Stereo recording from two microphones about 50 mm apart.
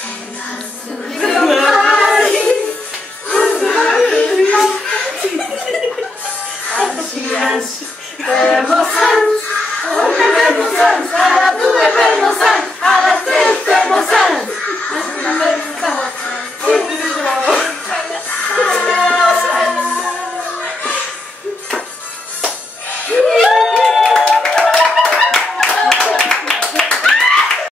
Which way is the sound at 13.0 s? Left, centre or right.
Centre.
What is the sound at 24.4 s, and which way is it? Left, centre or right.
Clapping, centre.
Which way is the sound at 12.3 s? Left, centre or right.
Centre.